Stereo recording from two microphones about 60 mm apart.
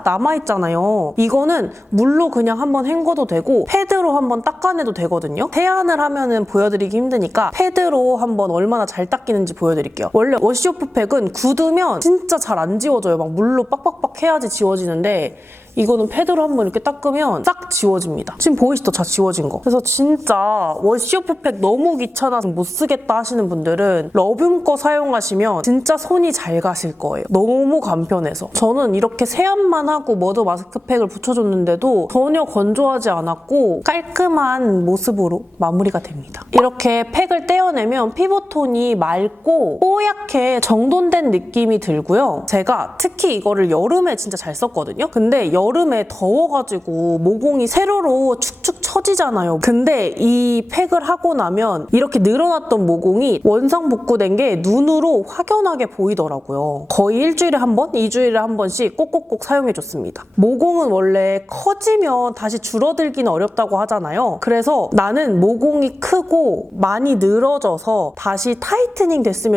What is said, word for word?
남아있잖아요. 이거는 물로 그냥 한번 헹궈도 되고 패드로 한번 닦아내도 되거든요. 세안을 하면은 보여드리기 힘드니까 패드로 한번 얼마나 잘 닦이는지 보여드릴게요. 원래 워시오프팩은 굳으면 진짜 잘 안 지워져요. 막 물로 빡빡빡 해야지 지워지는데 이거는 패드로 한번 이렇게 닦으면 싹 지워집니다. 지금 보이시죠? 다 지워진 거. 그래서 진짜 워시오프팩 너무 귀찮아서 못 쓰겠다 하시는 분들은 러뷄 거 사용하시면 진짜 손이 잘 가실 거예요. 너무 간편해서. 저는 이렇게 세안만 하고 머드 마스크팩을 붙여줬는데도 전혀 건조하지 않았고 깔끔한 모습으로 마무리가 됩니다. 이렇게 팩을 떼어내면 피부톤이 맑고 뽀얗게 정돈된 느낌이 들고요. 제가 특히 이거를 여름에 진짜 잘 썼거든요. 근데 여름에 더워가지고 모공이 세로로 축축 처지잖아요. 근데 이 팩을 하고 나면 이렇게 늘어났던 모공이 원상복구된 게 눈으로 확연하게 보이더라고요. 거의 일주일에 한 번, 이주일에 한 번씩 꼭꼭꼭 사용해줬습니다. 모공은 원래 커지면 다시 줄어들기는 어렵다고 하잖아요. 그래서 나는 모공이 크고 많이 늘어져서 다시 타이트닝 됐으면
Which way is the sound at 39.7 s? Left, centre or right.
Right.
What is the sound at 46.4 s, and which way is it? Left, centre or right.
A woman's voice, right.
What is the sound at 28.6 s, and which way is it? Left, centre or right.
A woman's voice, right.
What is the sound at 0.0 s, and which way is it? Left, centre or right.
A woman's voice, right.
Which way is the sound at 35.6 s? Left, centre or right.
Right.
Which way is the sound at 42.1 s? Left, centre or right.
Right.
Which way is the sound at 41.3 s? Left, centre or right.
Right.